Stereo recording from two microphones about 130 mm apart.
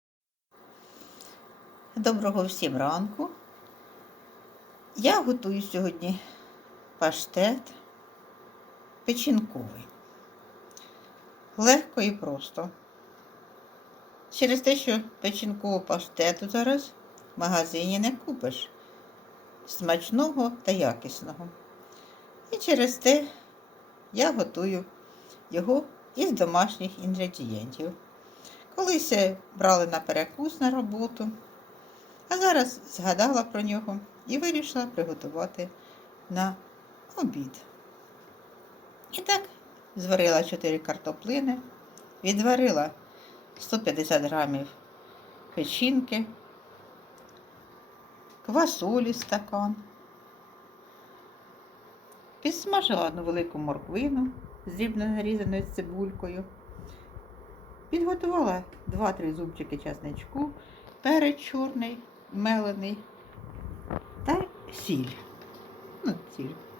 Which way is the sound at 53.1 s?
5° right (ahead or behind).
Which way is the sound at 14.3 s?
10° left (ahead or behind).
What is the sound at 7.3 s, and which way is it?
Speech, centre (ahead or behind).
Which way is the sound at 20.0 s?
Centre (ahead or behind).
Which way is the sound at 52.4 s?
30° right (ahead or behind).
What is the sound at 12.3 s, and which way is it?
A woman's voice, 20° left (ahead or behind).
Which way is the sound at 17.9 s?
20° left (ahead or behind).